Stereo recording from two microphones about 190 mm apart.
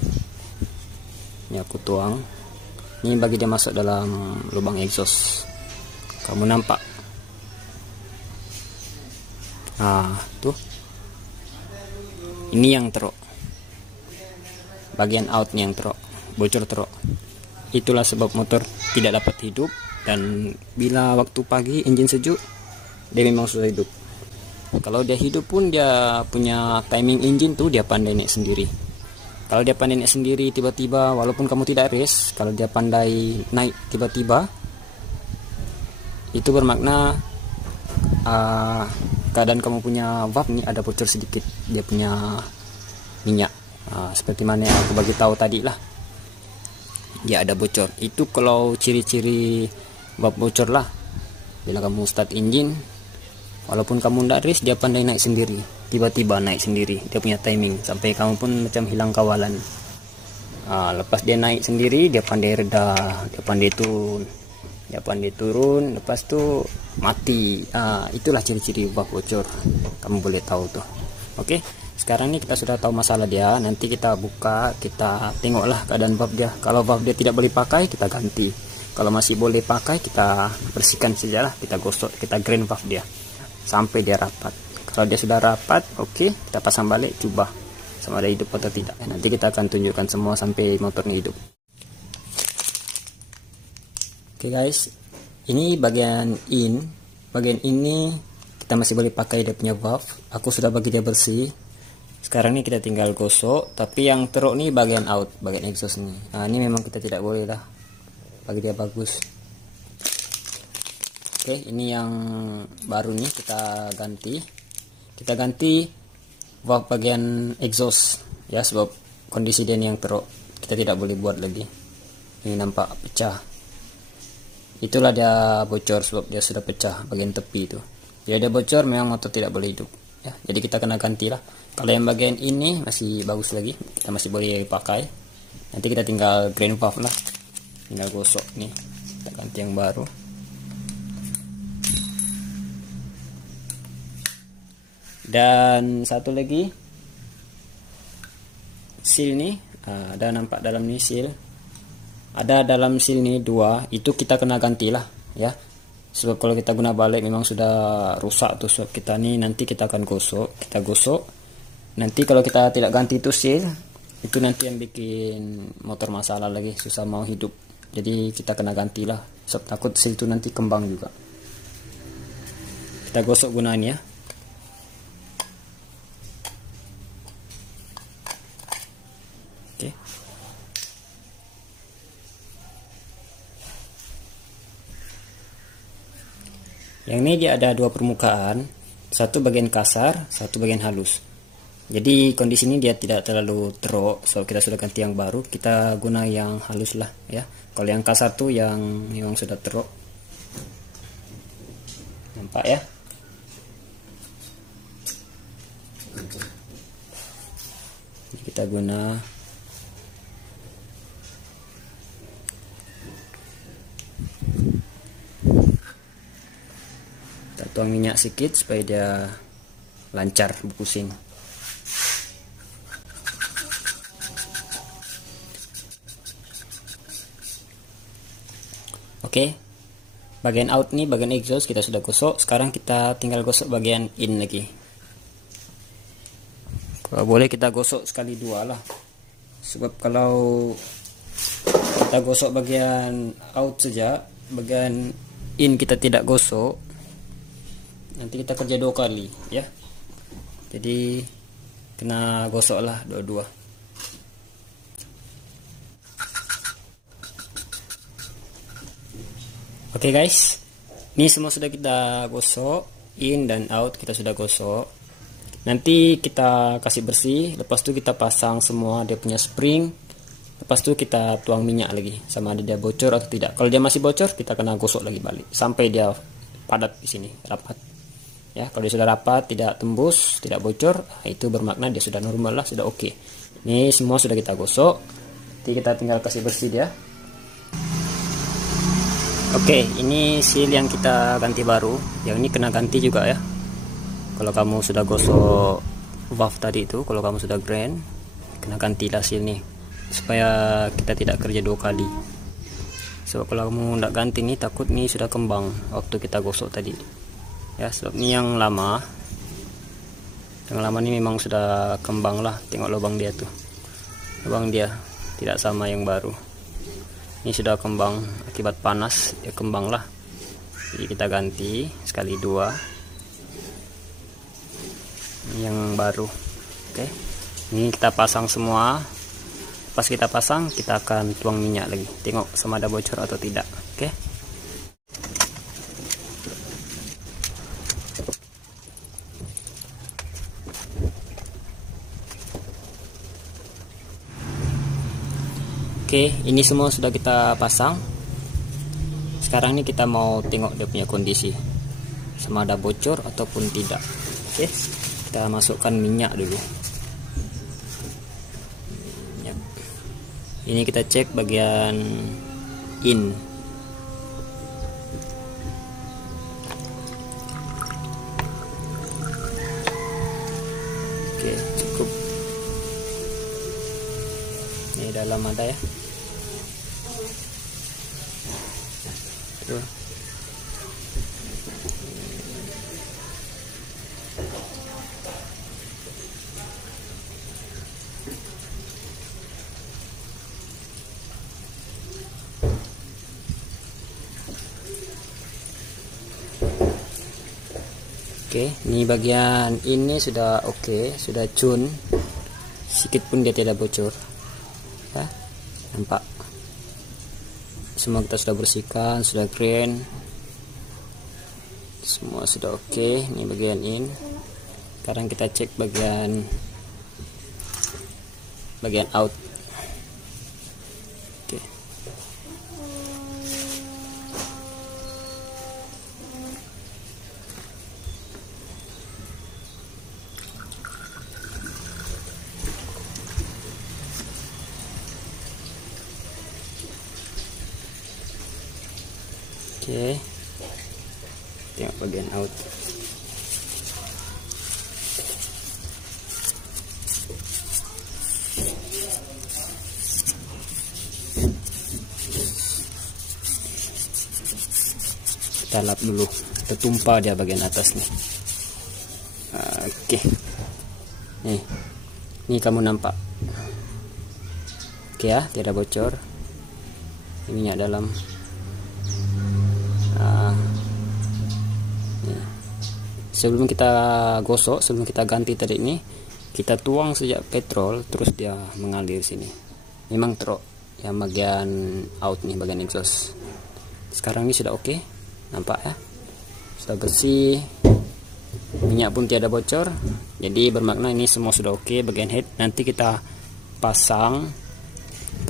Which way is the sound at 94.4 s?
25° left (ahead or behind).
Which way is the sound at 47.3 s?
40° left (ahead or behind).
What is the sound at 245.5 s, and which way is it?
Speech, 60° left (ahead or behind).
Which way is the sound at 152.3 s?
35° left (ahead or behind).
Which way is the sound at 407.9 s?
25° left (ahead or behind).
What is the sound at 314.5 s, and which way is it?
Speech, 5° left (ahead or behind).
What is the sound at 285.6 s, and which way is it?
Speech, 15° left (ahead or behind).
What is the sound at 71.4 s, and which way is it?
Speech, 35° left (ahead or behind).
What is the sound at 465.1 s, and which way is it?
Speech, 25° left (ahead or behind).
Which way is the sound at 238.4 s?
35° left (ahead or behind).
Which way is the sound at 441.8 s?
40° left (ahead or behind).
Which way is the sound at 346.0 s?
30° left (ahead or behind).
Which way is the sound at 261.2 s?
45° left (ahead or behind).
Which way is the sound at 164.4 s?
35° left (ahead or behind).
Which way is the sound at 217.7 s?
55° left (ahead or behind).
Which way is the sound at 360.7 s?
50° left (ahead or behind).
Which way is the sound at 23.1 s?
30° left (ahead or behind).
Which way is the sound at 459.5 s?
40° left (ahead or behind).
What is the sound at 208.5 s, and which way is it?
Speech, 40° left (ahead or behind).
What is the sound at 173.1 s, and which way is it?
Speech, 40° left (ahead or behind).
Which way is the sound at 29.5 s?
40° left (ahead or behind).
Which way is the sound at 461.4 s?
25° left (ahead or behind).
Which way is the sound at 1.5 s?
30° left (ahead or behind).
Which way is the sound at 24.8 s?
30° left (ahead or behind).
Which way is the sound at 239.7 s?
60° left (ahead or behind).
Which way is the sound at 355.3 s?
40° left (ahead or behind).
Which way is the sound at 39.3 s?
25° left (ahead or behind).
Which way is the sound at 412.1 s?
25° left (ahead or behind).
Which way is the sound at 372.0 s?
50° left (ahead or behind).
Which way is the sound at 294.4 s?
5° left (ahead or behind).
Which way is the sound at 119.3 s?
25° left (ahead or behind).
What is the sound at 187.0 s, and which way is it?
Speech, 35° left (ahead or behind).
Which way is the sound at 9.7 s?
45° left (ahead or behind).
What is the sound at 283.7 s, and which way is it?
Speech, 30° left (ahead or behind).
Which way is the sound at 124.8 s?
20° left (ahead or behind).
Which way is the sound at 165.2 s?
25° left (ahead or behind).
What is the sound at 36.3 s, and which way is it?
Speech, 25° left (ahead or behind).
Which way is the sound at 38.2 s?
20° left (ahead or behind).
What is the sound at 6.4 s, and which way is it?
A child's voice, 40° left (ahead or behind).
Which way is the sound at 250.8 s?
50° left (ahead or behind).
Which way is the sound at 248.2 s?
30° left (ahead or behind).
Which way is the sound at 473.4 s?
25° left (ahead or behind).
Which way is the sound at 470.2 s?
25° left (ahead or behind).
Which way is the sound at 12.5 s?
40° left (ahead or behind).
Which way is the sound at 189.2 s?
40° left (ahead or behind).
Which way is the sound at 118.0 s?
25° left (ahead or behind).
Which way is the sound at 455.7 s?
30° left (ahead or behind).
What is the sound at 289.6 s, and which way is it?
Speech, 5° left (ahead or behind).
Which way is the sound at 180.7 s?
5° left (ahead or behind).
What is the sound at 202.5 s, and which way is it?
Speech, 40° left (ahead or behind).